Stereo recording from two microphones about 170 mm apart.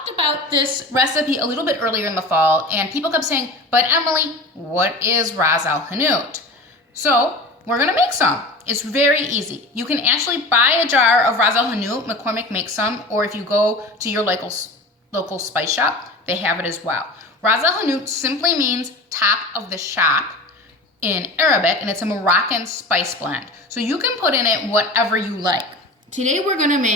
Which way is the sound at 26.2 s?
45° right (ahead or behind).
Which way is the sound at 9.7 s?
15° right (ahead or behind).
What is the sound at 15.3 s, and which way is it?
A woman's voice, 20° right (ahead or behind).